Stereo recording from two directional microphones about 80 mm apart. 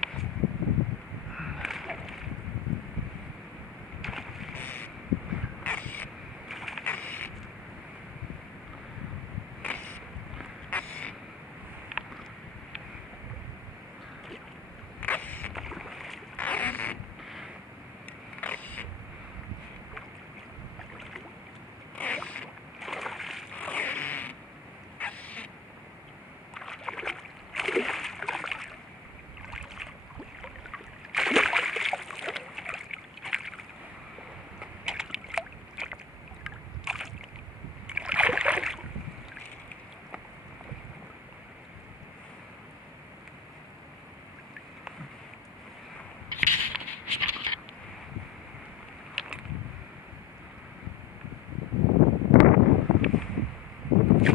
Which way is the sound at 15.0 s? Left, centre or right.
Left.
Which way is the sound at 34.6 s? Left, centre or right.
Centre.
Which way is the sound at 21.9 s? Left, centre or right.
Centre.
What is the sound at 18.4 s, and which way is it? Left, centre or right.
Vehicle, left.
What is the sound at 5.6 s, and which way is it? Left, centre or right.
Vehicle, left.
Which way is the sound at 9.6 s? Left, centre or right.
Centre.